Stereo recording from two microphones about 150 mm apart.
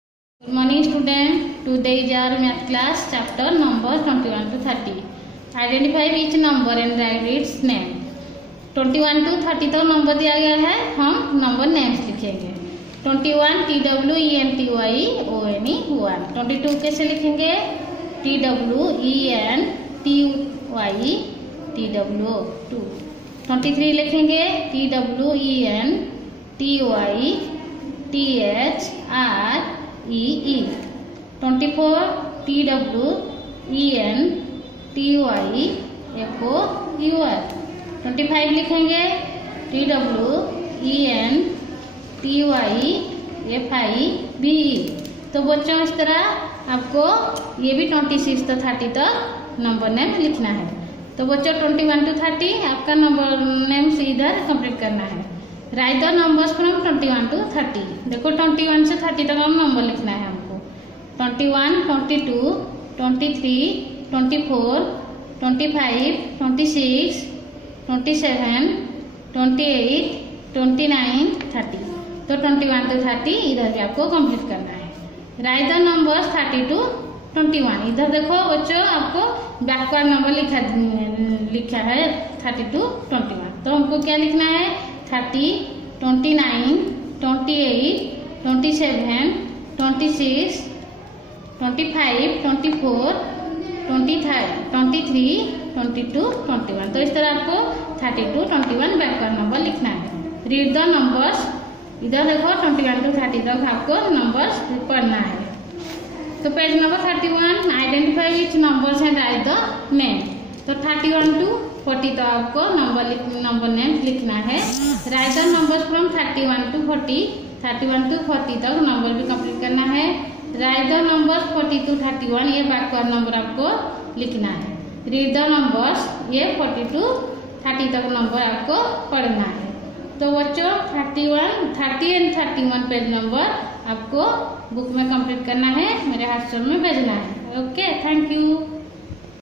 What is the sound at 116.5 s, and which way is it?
A woman's voice, 55° right (ahead or behind).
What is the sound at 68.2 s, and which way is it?
A woman's voice, 55° right (ahead or behind).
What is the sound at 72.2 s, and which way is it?
A woman's voice, 55° right (ahead or behind).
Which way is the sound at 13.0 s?
55° right (ahead or behind).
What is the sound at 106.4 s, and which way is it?
A woman's voice, 75° right (ahead or behind).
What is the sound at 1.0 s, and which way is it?
A woman's voice, 50° right (ahead or behind).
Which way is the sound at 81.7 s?
60° right (ahead or behind).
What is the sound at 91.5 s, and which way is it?
A woman's voice, 55° right (ahead or behind).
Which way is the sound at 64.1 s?
55° right (ahead or behind).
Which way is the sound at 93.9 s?
55° right (ahead or behind).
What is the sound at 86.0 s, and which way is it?
A woman's voice, 50° right (ahead or behind).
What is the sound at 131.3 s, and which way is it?
A woman's voice, 50° right (ahead or behind).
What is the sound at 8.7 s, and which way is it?
A woman's voice, 55° right (ahead or behind).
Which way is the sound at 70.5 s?
50° right (ahead or behind).